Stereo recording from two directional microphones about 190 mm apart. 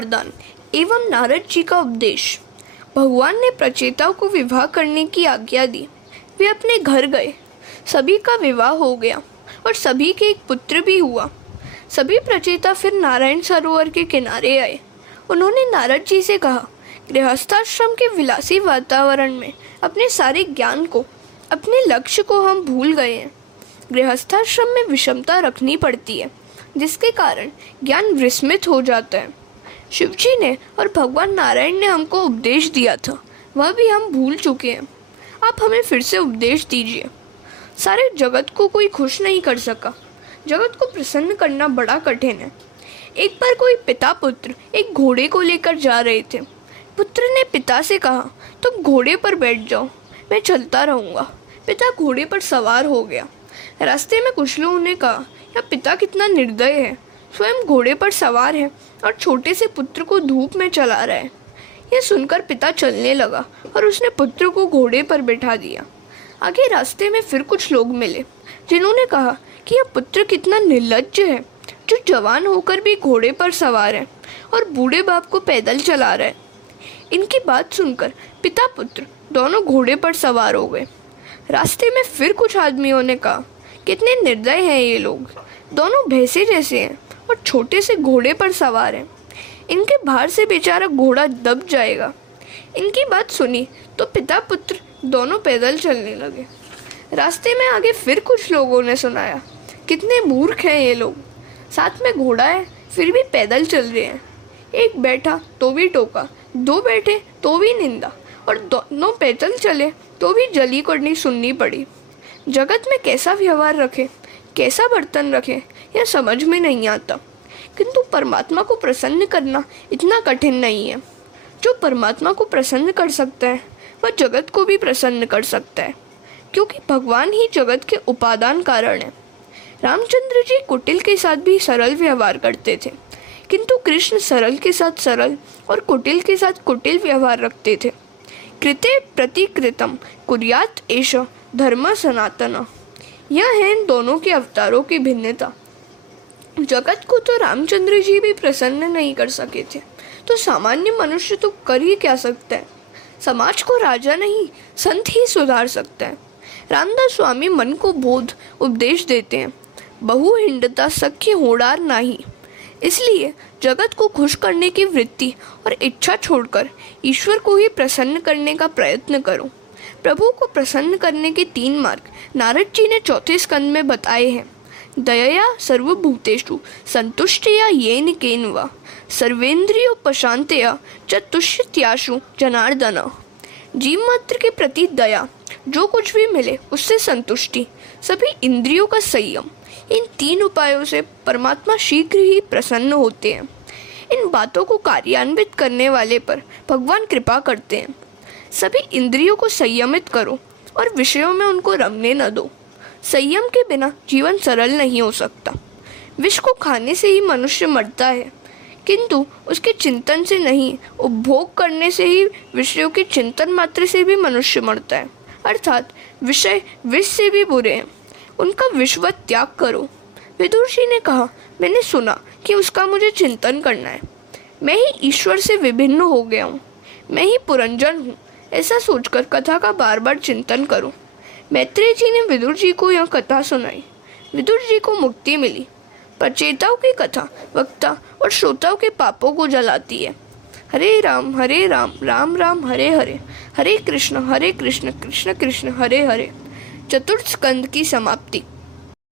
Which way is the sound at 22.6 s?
55° right (ahead or behind).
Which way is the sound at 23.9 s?
55° right (ahead or behind).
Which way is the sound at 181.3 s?
60° right (ahead or behind).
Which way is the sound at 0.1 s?
55° right (ahead or behind).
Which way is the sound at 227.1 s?
55° right (ahead or behind).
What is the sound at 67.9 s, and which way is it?
A woman's voice, 55° right (ahead or behind).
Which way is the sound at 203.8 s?
55° right (ahead or behind).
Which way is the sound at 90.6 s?
55° right (ahead or behind).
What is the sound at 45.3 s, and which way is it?
A woman's voice, 55° right (ahead or behind).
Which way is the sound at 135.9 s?
55° right (ahead or behind).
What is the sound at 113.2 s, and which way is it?
Speech, 55° right (ahead or behind).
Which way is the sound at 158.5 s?
55° right (ahead or behind).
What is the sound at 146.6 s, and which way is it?
A woman's voice, 55° right (ahead or behind).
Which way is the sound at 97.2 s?
50° right (ahead or behind).